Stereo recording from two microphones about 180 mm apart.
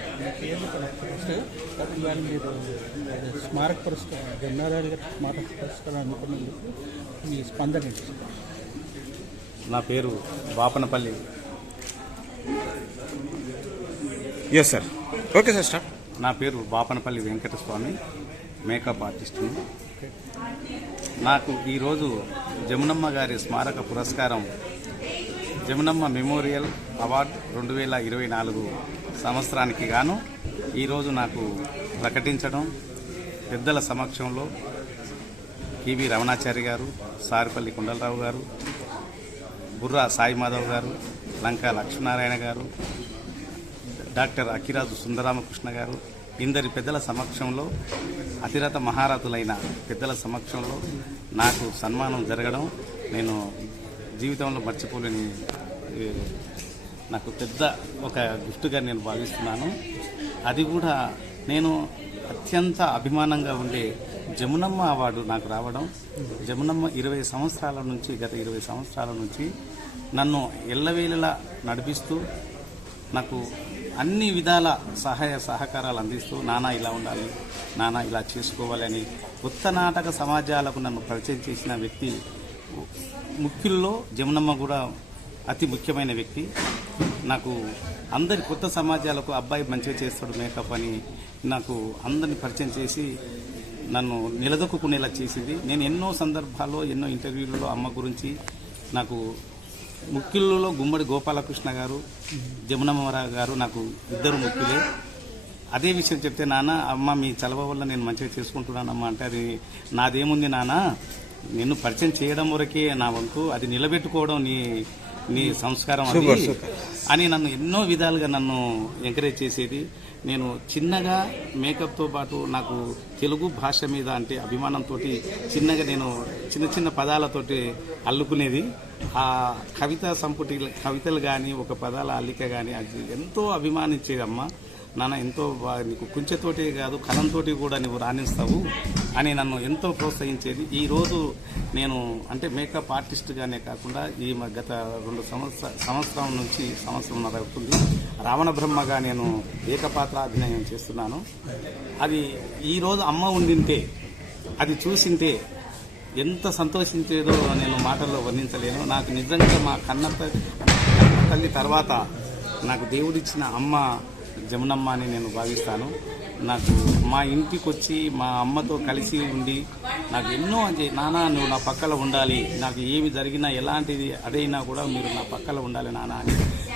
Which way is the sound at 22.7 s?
5° right (ahead or behind).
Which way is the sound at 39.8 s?
5° left (ahead or behind).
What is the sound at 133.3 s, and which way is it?
Speech, 10° right (ahead or behind).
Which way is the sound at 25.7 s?
10° right (ahead or behind).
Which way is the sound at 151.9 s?
10° right (ahead or behind).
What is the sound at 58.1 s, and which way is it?
A man's voice, 5° right (ahead or behind).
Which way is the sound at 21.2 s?
Centre (ahead or behind).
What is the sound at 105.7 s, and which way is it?
A man's voice, 10° right (ahead or behind).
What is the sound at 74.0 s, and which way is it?
A man's voice, 10° right (ahead or behind).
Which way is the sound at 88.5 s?
10° right (ahead or behind).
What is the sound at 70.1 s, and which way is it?
A man's voice, 10° right (ahead or behind).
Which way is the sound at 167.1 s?
10° right (ahead or behind).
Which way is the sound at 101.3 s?
10° right (ahead or behind).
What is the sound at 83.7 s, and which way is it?
A man's voice, 10° right (ahead or behind).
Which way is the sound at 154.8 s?
10° right (ahead or behind).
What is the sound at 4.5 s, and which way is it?
Speech, 60° right (ahead or behind).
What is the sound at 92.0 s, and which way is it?
A man's voice, 10° right (ahead or behind).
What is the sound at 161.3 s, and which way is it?
A man's voice, 15° right (ahead or behind).